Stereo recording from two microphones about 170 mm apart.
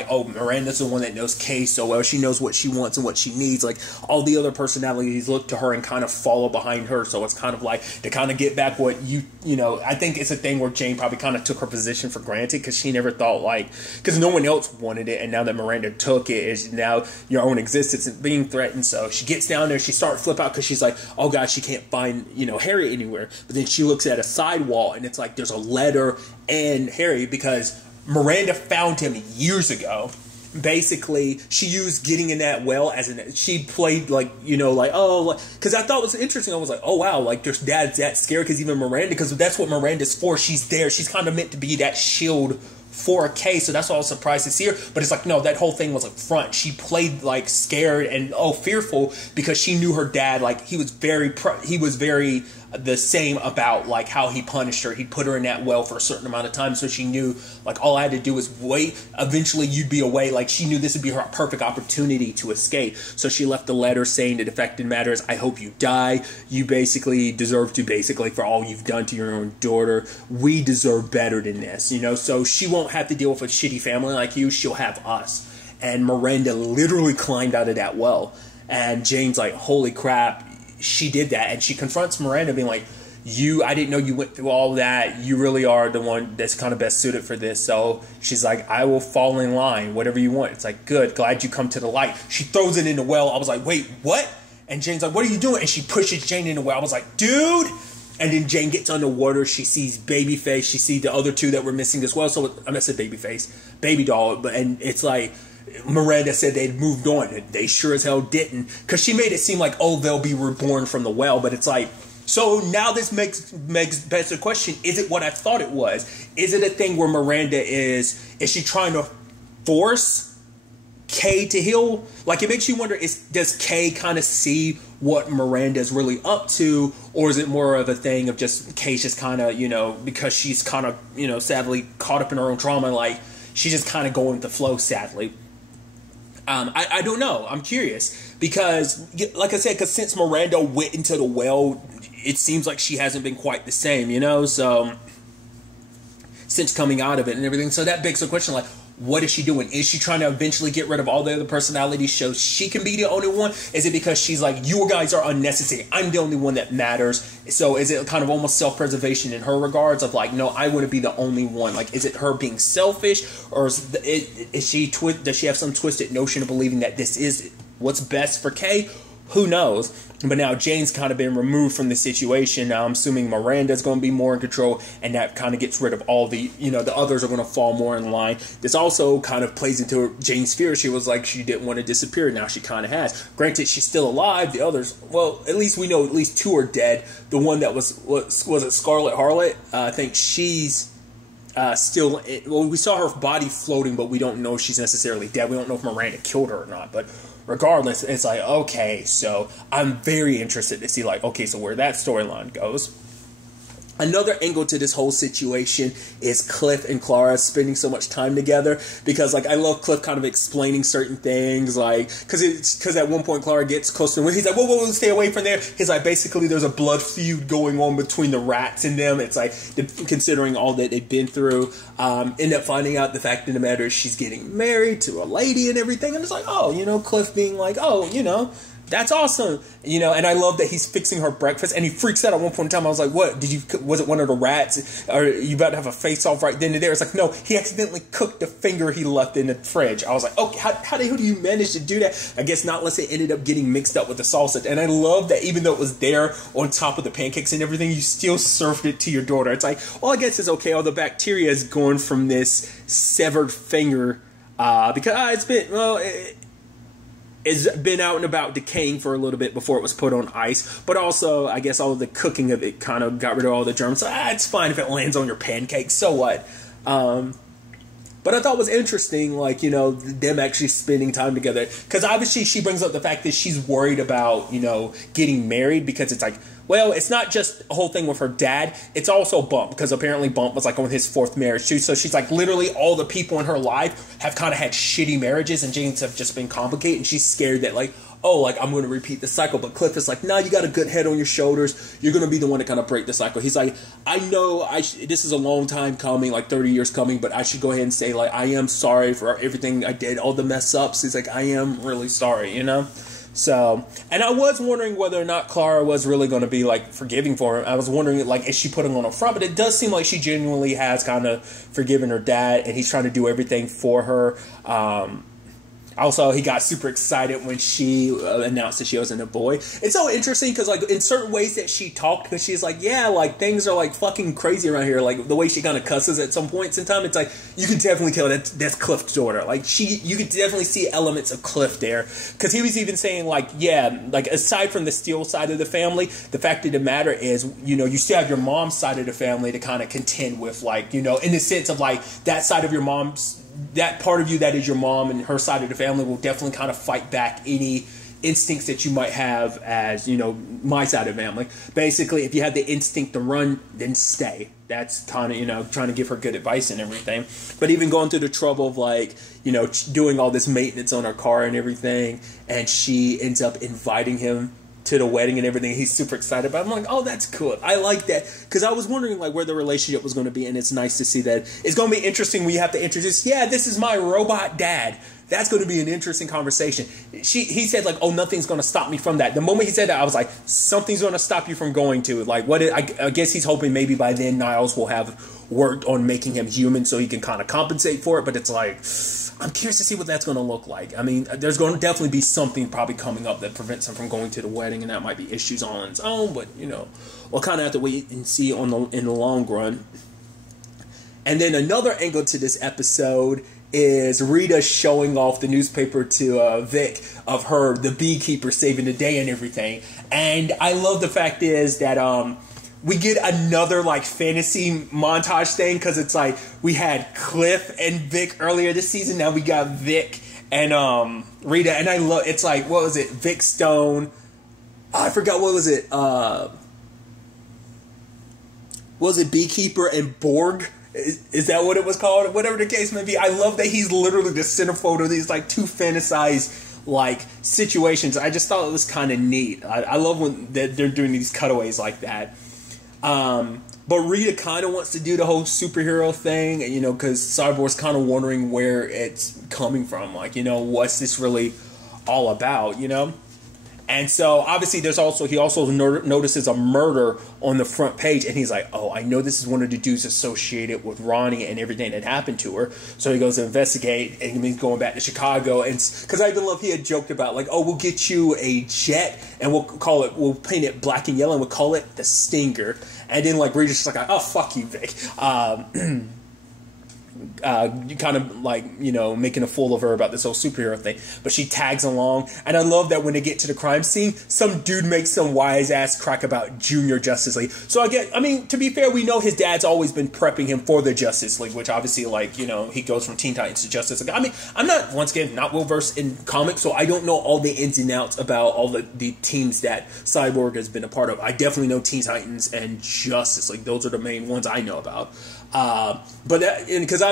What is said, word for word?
oh, Miranda's the one that knows Kay so well. She knows what she wants and what she needs. Like, all the other personalities look to her and kind of follow behind her. So it's kind of like to kind of get back what you, you know, I think it's a thing where Jane probably kind of took her position for granted because she never thought, like, because no one else wanted it. And now that Miranda took it, is now your own existence is being threatened. So she gets down there, she starts to flip out because she's like, oh God, she can't find, you know, Harry anywhere. But then she looks at a side wall and it's like there's a letter and Harry, because Miranda found him years ago. Basically, she used getting in that well as an, she played like, you know, like, oh, because I thought it was interesting. I was like, oh wow, like their dad's that scared because even Miranda, because that's what Miranda's for. She's there. She's kind of meant to be that shield for Kay, so that's why I was surprised to see her. But it's like, no, that whole thing was like front. She played like scared and oh fearful because she knew her dad. Like he was very, pro he was very the same about like how he punished her. He put her in that well for a certain amount of time, so she knew like all I had to do was wait. Eventually, you'd be away. Like she knew this would be her perfect opportunity to escape. So she left a letter saying the defected matter is, I hope you die. You basically deserve to basically for all you've done to your own daughter. We deserve better than this, you know. So she won't have to deal with a shitty family like you. She'll have us. And Miranda literally climbed out of that well. And Jane's like, holy crap. She did that, and she confronts Miranda being like, you, I didn't know you went through all that. You really are the one that's kind of best suited for this. So she's like, I will fall in line, whatever you want. It's like, good, glad you come to the light. She throws it in the well. I was like, wait, what? And Jane's like, what are you doing? And she pushes Jane in the well. I was like, dude. And then Jane gets underwater. She sees Babyface. She sees the other two that were missing as well. So I mean, I said Babyface, Baby Doll. But and it's like, Miranda said they'd moved on, and they sure as hell didn't, because she made it seem like, oh, they'll be reborn from the well. But it's like, so now this makes makes begs the question: is it what I thought it was? Is it a thing where Miranda is is she trying to force Kay to heal? Like, it makes you wonder: is does Kay kind of see what Miranda's really up to, or is it more of a thing of just Kay's just kind of, you know, because she's kind of, you know, sadly caught up in her own trauma, like she's just kind of going with the flow, sadly. Um, I, I don't know. I'm curious because, like I said, because since Miranda went into the well, it seems like she hasn't been quite the same, you know, so since coming out of it and everything. So that begs the question, like, what is she doing? Is she trying to eventually get rid of all the other personalities so she can be the only one? Is it because she's like, you guys are unnecessary, I'm the only one that matters? So is it kind of almost self-preservation in her regards of like, no, I want to be the only one? Like, is it her being selfish, or is, it, is she twi does she have some twisted notion of believing that this is what's best for Kay? Who knows? But now Jane's kind of been removed from the situation. Now I'm assuming Miranda's going to be more in control, and that kind of gets rid of all the, you know, the others are going to fall more in line. This also kind of plays into Jane's fear. She was like, she didn't want to disappear. Now she kind of has. Granted, she's still alive. The others, well, at least we know at least two are dead. The one that was, was, was it Scarlet Harlot? Uh, I think she's uh, still, well, we saw her body floating, but we don't know if she's necessarily dead. We don't know if Miranda killed her or not, but regardless, it's like, okay, so I'm very interested to see, like, okay, so where that storyline goes. Another angle to this whole situation is Cliff and Clara spending so much time together, because, like, I love Cliff kind of explaining certain things, like, because it's because at one point Clara gets close to him, he's like, whoa, whoa, whoa, stay away from there. He's like, basically there's a blood feud going on between the rats and them. It's like, considering all that they've been through, um, end up finding out the fact of the matter is she's getting married to a lady and everything, and it's like, oh, you know, Cliff being like, oh, you know, that's awesome, you know, and I love that he's fixing her breakfast, and he freaks out at one point in time. I was like, what, did you, was it one of the rats, or you about to have a face-off right then and there? It's like, no, he accidentally cooked the finger he left in the fridge. I was like, okay, how, how the hell do you manage to do that? I guess not unless it ended up getting mixed up with the salsa, and I love that even though it was there on top of the pancakes and everything, you still served it to your daughter. It's like, well, I guess it's okay, all the bacteria is going from this severed finger, uh, because uh, it's been, well, it, it's been out and about decaying for a little bit before it was put on ice. But also, I guess all of the cooking of it kind of got rid of all the germs. So, ah, it's fine if it lands on your pancakes. So what? Um, but I thought it was interesting, like, you know, them actually spending time together. Because obviously she brings up the fact that she's worried about, you know, getting married. Because it's like, well, it's not just a whole thing with her dad. It's also Bump. Because apparently Bump was like on his fourth marriage too. So she's like, literally all the people in her life have kind of had shitty marriages. And things have just been complicated. And she's scared that, like, oh, like, I'm going to repeat the cycle. But Cliff is like, no, nah, you got a good head on your shoulders. You're going to be the one to kind of break the cycle. He's like, I know I sh- this is a long time coming, like thirty years coming, but I should go ahead and say, like, I am sorry for everything I did, all the mess ups. He's like, I am really sorry, you know? So, and I was wondering whether or not Clara was really going to be, like, forgiving for him. I was wondering, like, is she putting on a front? But it does seem like she genuinely has kind of forgiven her dad, and he's trying to do everything for her. Um... Also, he got super excited when she uh, announced that she wasn't a boy. It's so interesting because, like, in certain ways that she talked, because she's like, yeah, like, things are, like, fucking crazy around here. Like, the way she kind of cusses at some points in time, it's like, you can definitely tell that that's Cliff's daughter. Like, she, you could definitely see elements of Cliff there. Because he was even saying, like, yeah, like, aside from the Steele side of the family, the fact of the matter is, you know, you still have your mom's side of the family to kind of contend with, like, you know, in the sense of, like, that side of your mom's, that part of you that is your mom and her side of the family will definitely kind of fight back any instincts that you might have as, you know, my side of the family. Basically, if you have the instinct to run, then stay. That's kind of, you know, trying to give her good advice and everything. But even going through the trouble of, like, you know, doing all this maintenance on her car and everything, and she ends up inviting him to the wedding and everything. He's super excited about it. I'm like, oh, that's cool. I like that. Because I was wondering, like, where the relationship was going to be, and it's nice to see that. It's going to be interesting when you have to introduce, yeah, this is my robot dad. That's going to be an interesting conversation. She, he said, like, oh, nothing's going to stop me from that. The moment he said that, I was like, something's going to stop you from going to it. Like, what? It, I, I guess he's hoping maybe by then Niles will have worked on making him human so he can kind of compensate for it. But it's like, I'm curious to see what that's going to look like. I mean, there's going to definitely be something probably coming up that prevents him from going to the wedding, and that might be issues on its own. But, you know, we'll kind of have to wait and see on the in the long run. And then another angle to this episode is Rita showing off the newspaper to uh, Vic of her, the beekeeper, saving the day and everything. And I love the fact is that um, we get another, like, fantasy montage thing, because it's like we had Cliff and Vic earlier this season. Now we got Vic and um, Rita. And I love, it's like, what was it? Vic Stone. Oh, I forgot, what was it? Uh, what was it? Beekeeper and Borg? Is, is that what it was called? Whatever the case may be. I love that he's literally the centerfold of these, like, two fantasized, like, situations. I just thought it was kind of neat. I, I love when they're, they're doing these cutaways like that. Um, but Rita kind of wants to do the whole superhero thing, you know, because Cyborg's kind of wondering where it's coming from. Like, you know, what's this really all about, you know? And so, obviously, there's also, he also no- notices a murder on the front page, and he's like, oh, I know this is one of the dudes associated with Ronnie and everything that happened to her. So he goes to investigate, and he's going back to Chicago, and because I even love he had joked about, like, oh, we'll get you a jet, and we'll call it, we'll paint it black and yellow, and we'll call it the Stinger. And then, like, Rita's just like, oh, fuck you, Vic. Um... Uh, kind of like, you know, making a fool of her about this whole superhero thing. But she tags along. And I love that when they get to the crime scene, some dude makes some wise-ass crack about Junior Justice League. So I get, I mean, to be fair, we know his dad's always been prepping him for the Justice League, which obviously, like, you know, he goes from Teen Titans to Justice League. I mean, I'm not, once again, not well-versed in comics, so I don't know all the ins and outs about all the, the teams that Cyborg has been a part of. I definitely know Teen Titans and Justice League. Those are the main ones I know about. Uh, but because I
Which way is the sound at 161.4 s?
20° left (ahead or behind).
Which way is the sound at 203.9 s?
20° left (ahead or behind).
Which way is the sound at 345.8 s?
Centre (ahead or behind).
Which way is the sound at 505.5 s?
25° left (ahead or behind).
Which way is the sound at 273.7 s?
5° left (ahead or behind).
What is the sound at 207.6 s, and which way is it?
Speech, 20° left (ahead or behind).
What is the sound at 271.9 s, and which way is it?
Speech, 5° right (ahead or behind).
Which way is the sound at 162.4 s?
5° right (ahead or behind).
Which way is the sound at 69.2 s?
15° left (ahead or behind).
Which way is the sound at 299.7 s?
20° left (ahead or behind).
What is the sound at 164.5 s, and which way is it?
Speech, 15° left (ahead or behind).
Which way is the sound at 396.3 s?
Centre (ahead or behind).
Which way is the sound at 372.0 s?
5° left (ahead or behind).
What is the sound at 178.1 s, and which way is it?
Speech, 35° left (ahead or behind).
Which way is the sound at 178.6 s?
20° left (ahead or behind).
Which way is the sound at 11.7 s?
10° right (ahead or behind).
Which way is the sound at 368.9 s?
20° left (ahead or behind).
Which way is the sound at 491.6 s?
Centre (ahead or behind).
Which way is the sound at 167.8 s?
Centre (ahead or behind).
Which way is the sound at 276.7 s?
10° right (ahead or behind).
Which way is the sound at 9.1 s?
30° right (ahead or behind).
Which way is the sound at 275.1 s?
10° right (ahead or behind).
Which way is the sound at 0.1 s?
Centre (ahead or behind).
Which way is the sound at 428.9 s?
30° left (ahead or behind).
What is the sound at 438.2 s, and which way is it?
Speech, 5° left (ahead or behind).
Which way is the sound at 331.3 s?
Centre (ahead or behind).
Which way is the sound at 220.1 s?
30° left (ahead or behind).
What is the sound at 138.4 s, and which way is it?
Speech, 5° left (ahead or behind).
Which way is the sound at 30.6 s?
10° left (ahead or behind).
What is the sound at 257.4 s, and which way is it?
Speech, 10° left (ahead or behind).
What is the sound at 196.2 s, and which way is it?
A man's voice, 20° right (ahead or behind).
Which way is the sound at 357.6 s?
15° left (ahead or behind).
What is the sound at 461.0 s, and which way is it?
A man's voice, 10° right (ahead or behind).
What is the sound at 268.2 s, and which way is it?
Speech, 15° left (ahead or behind).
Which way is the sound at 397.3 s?
20° left (ahead or behind).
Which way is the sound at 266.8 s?
20° left (ahead or behind).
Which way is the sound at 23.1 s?
25° left (ahead or behind).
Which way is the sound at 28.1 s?
Centre (ahead or behind).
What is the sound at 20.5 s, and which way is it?
Speech, 30° left (ahead or behind).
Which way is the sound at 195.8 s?
5° right (ahead or behind).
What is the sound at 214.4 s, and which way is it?
Speech, 5° left (ahead or behind).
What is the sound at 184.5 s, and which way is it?
Speech, 15° left (ahead or behind).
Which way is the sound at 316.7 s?
10° left (ahead or behind).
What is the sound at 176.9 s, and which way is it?
Speech, 15° left (ahead or behind).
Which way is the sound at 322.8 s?
15° left (ahead or behind).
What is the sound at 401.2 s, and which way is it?
Speech, 20° left (ahead or behind).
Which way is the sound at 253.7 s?
5° left (ahead or behind).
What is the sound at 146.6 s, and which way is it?
Speech, 5° left (ahead or behind).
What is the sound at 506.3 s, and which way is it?
Speech, 20° left (ahead or behind).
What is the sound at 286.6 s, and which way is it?
Speech, 15° left (ahead or behind).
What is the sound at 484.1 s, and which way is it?
Music, 15° right (ahead or behind).